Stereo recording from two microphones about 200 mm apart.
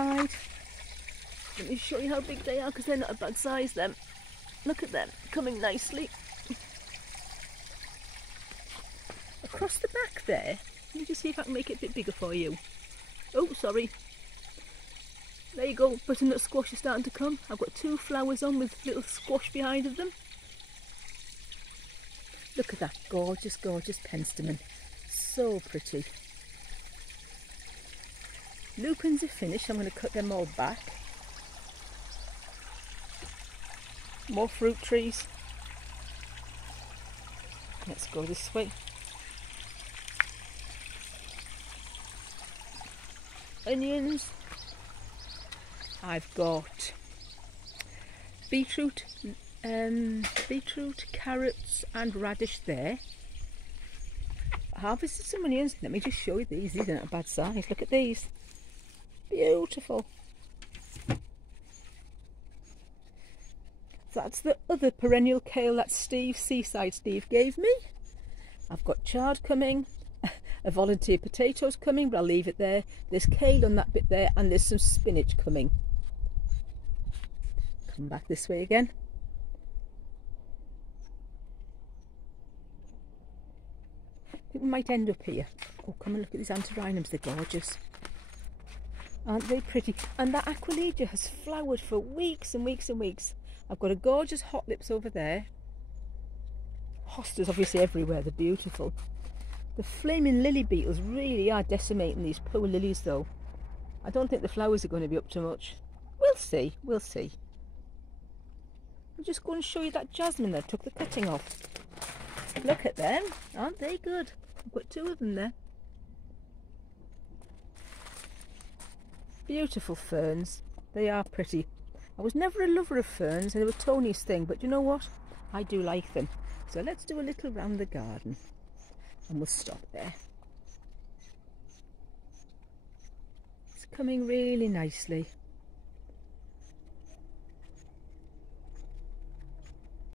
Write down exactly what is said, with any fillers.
Let me show you how big they are, because they're not a bad size, them. Look at them, coming nicely. Across the back there. Let me just see if I can make it a bit bigger for you. Oh, sorry. There you go, butternut squash is starting to come. I've got two flowers on with little squash behind of them. Look at that gorgeous, gorgeous penstemon. So pretty. Lupins are finished. I'm going to cut them all back. More fruit trees. Let's go this way. Onions. I've got beetroot, um, beetroot, carrots and radish there. I harvested some onions. Let me just show you these. These aren't a bad size. Look at these. Beautiful. That's the other perennial kale that Steve, Seaside Steve, gave me. I've got chard coming, a volunteer potatoes coming, but I'll leave it there. There's kale on that bit there, and there's some spinach coming. Come back this way again. I think we might end up here. Oh, come and look at these antirrhinums, they're gorgeous. Aren't they pretty? And that Aquilegia has flowered for weeks and weeks and weeks. I've got a gorgeous hot lips over there. Hostas obviously everywhere, they're beautiful. The flaming lily beetles really are decimating these poor lilies though. I don't think the flowers are going to be up to much. We'll see, we'll see. I'll just go and show you that jasmine that I took the cutting off. Look at them, aren't they good? I've got two of them there. Beautiful ferns, they are pretty. I was never a lover of ferns, and they were Tony's thing, but you know what? I do like them. So let's do a little round the garden, and we'll stop there. It's coming really nicely.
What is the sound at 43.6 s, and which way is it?
Speech, centre (ahead or behind).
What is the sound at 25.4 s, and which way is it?
Speech, 15° right (ahead or behind).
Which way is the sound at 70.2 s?
15° right (ahead or behind).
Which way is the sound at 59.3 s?
15° right (ahead or behind).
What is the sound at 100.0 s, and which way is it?
Speech, 10° right (ahead or behind).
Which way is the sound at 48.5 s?
5° right (ahead or behind).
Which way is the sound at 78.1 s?
20° right (ahead or behind).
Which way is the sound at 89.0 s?
15° right (ahead or behind).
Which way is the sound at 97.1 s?
Centre (ahead or behind).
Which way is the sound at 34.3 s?
Centre (ahead or behind).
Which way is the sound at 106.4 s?
Centre (ahead or behind).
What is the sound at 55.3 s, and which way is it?
Speech, 5° right (ahead or behind).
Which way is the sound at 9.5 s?
10° right (ahead or behind).